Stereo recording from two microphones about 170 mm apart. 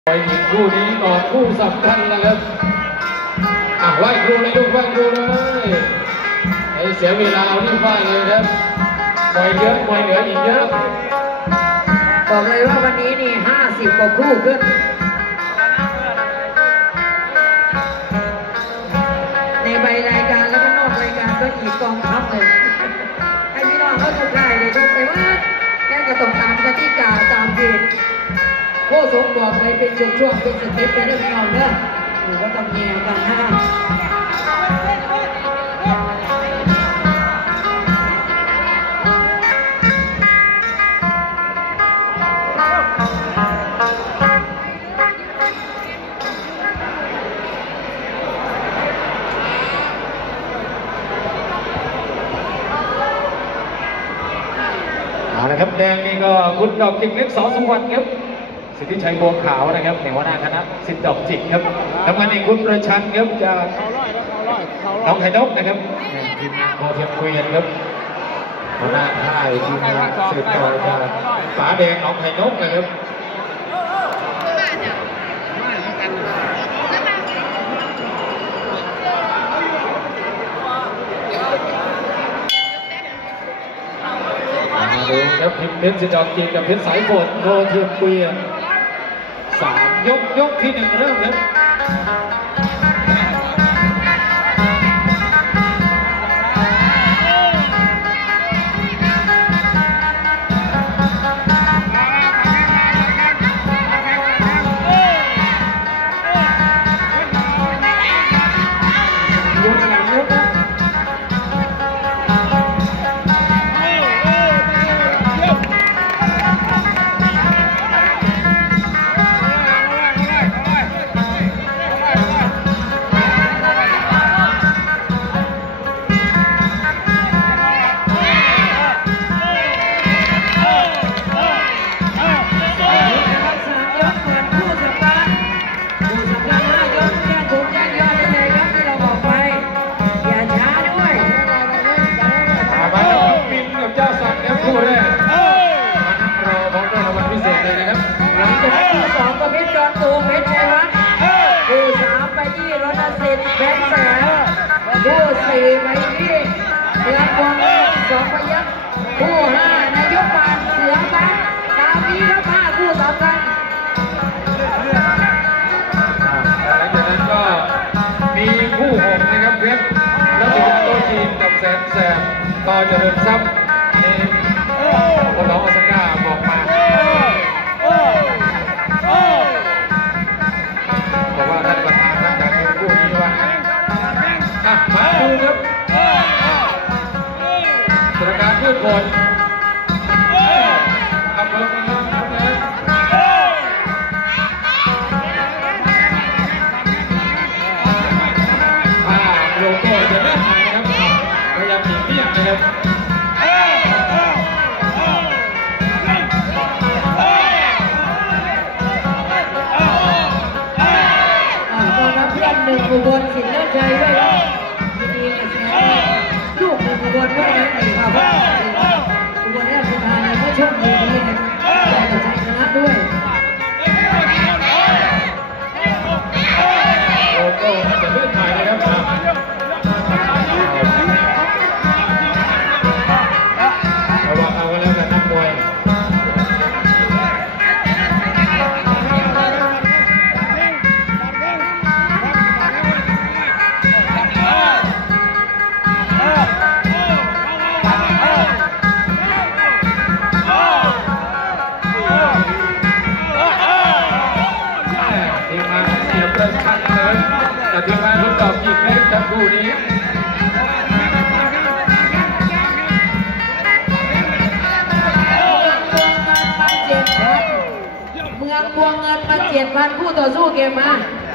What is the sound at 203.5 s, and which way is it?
Crowd, 55° left (ahead or behind).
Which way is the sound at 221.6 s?
65° left (ahead or behind).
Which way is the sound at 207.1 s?
55° left (ahead or behind).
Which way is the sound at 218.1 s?
55° left (ahead or behind).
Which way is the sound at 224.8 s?
65° left (ahead or behind).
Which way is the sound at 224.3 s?
60° left (ahead or behind).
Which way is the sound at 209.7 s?
55° left (ahead or behind).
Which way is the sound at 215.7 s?
55° left (ahead or behind).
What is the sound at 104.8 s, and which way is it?
Music, 70° left (ahead or behind).